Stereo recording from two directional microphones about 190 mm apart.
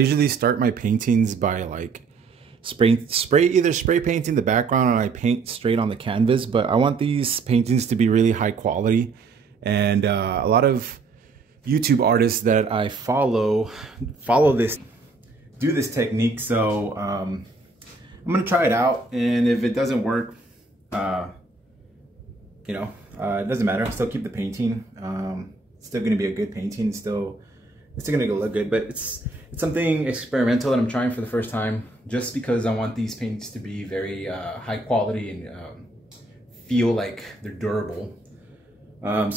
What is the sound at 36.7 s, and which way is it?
Speech, 5° left (ahead or behind).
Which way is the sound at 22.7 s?
10° right (ahead or behind).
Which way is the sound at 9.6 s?
60° right (ahead or behind).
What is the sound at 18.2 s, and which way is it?
Speech, 10° right (ahead or behind).